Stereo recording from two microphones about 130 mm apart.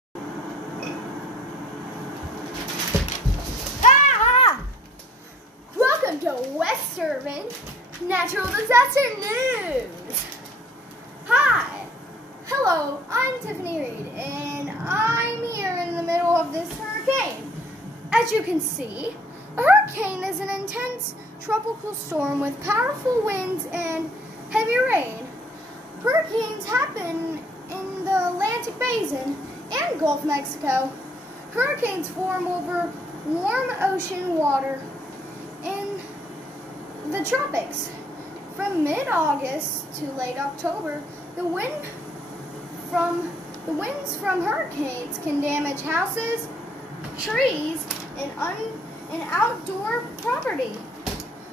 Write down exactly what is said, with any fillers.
Ah! Welcome to West Urban Natural Disaster News. Hi. Hello, I'm Tiffany Reed, and I'm here in the middle of this hurricane. As you can see, a hurricane is an intense tropical storm with powerful winds and heavy rain. Hurricanes happen in the Atlantic Basin and Gulf of Mexico. Hurricanes form over warm ocean water in the tropics. From mid-August to late October, the wind from the winds from hurricanes can damage houses, trees, and un and outdoor property.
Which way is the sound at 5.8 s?
20° right (ahead or behind).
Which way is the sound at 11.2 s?
10° right (ahead or behind).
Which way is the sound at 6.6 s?
10° right (ahead or behind).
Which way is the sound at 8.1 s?
20° right (ahead or behind).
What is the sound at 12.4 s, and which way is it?
A child's voice, 25° right (ahead or behind).